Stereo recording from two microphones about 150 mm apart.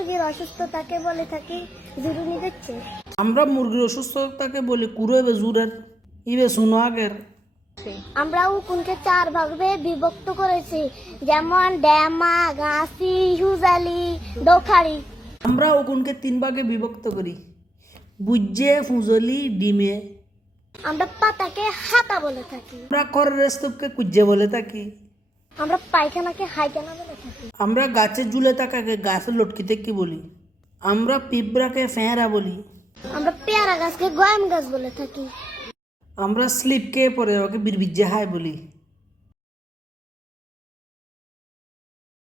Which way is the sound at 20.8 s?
5° left (ahead or behind).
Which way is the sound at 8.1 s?
5° left (ahead or behind).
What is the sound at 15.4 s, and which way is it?
Speech, 25° left (ahead or behind).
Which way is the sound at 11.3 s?
10° left (ahead or behind).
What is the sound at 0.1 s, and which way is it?
Speech, 20° left (ahead or behind).